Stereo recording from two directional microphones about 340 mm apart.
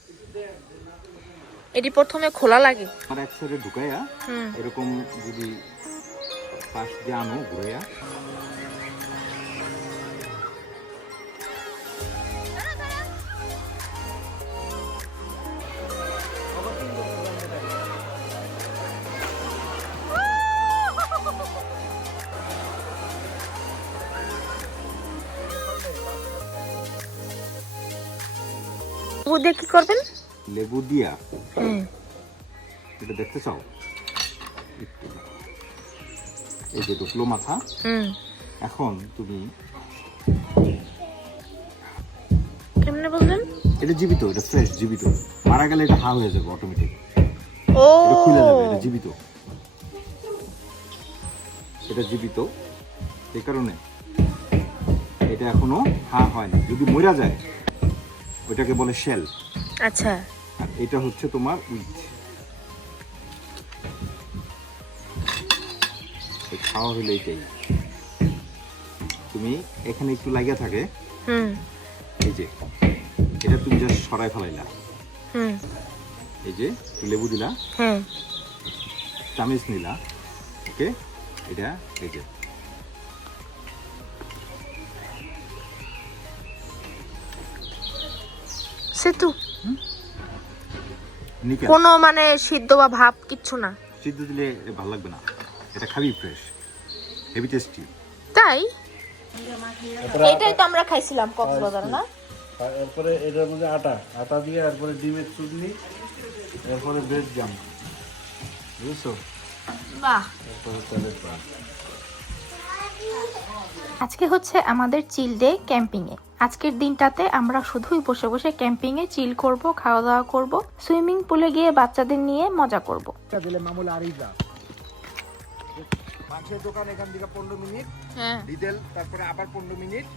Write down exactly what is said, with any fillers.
এটি প্রথমে খোলা লাগে আর এক সাইডে ঢুকাইয়া এরকম যদি পাশ দিয়ে আনো ঘুরাইয়া লেবু দিয়ে কি করবেন? লেবু দিয়া এটা দেখতে চাও? এই যে ঢুকলো মাথা, এখন তুমি কেমনে বলবেন? এটা জীবিত, এটা ফ্রেশ জীবিত, মারা গেলে এটা হা হয়ে যাবে অটোমেটিক। ও এটা খুলে যাবে, এটা জীবিত, এটা জীবিত, এই কারণে এটা এখনো হা হয়নি। যদি মরে যায় ওটাকে বলে শেল। আচ্ছা, আর এটা হচ্ছে তোমার উইথ, খাওয়া হলে এইটাই। তুমি এখানে একটু লাগিয়া থাকে, হুম, এই যে এটা তুমি জাস্ট সরাই ফেলাইলা, হুম, এই যে লেবু দিলা, হ্যাঁ, চামচ নিলা, ওকে, এটা এই যে সেতু, কোনো মানে সিদ্ধ বা ভাব কিচ্ছু না। সিদ্ধ দিলে ভালো লাগবে না, এটা খাবি ফ্রেশ, হেভি টেস্টি। তাই এটাই তো আমরা খাইছিলাম কক্সবাজার, না? এরপরে এটার মধ্যে আটা আটা দিয়ে, এরপরে ডিমের চুটনি, এরপরে ব্রেড জাম, বুঝছো? বাহ, এরপরে তেলের পান। আজকে হচ্ছে আমাদের চিল ডে ক্যাম্পিংয়ে। আজকের দিনটাতে আমরা শুধুই বসে বসে ক্যাম্পিংয়ে চিল করব, খাওয়া দাওয়া করব, সুইমিং পুলে গিয়ে বাচ্চাদের নিয়ে মজা করব। মাছের দোকান এখান থেকে পনেরো মিনিট, ডিজেল, তারপরে আবার পনেরো মিনিট,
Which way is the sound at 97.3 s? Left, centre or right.
Centre.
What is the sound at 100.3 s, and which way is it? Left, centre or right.
Speech, centre.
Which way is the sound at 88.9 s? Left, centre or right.
Centre.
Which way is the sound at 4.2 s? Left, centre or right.
Centre.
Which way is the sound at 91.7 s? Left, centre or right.
Centre.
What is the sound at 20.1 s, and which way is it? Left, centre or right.
Music, centre.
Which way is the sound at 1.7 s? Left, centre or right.
Centre.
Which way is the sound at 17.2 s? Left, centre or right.
Centre.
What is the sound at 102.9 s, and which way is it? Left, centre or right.
Speech, left.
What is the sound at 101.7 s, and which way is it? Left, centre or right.
Speech, centre.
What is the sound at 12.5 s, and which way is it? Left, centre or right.
Music, centre.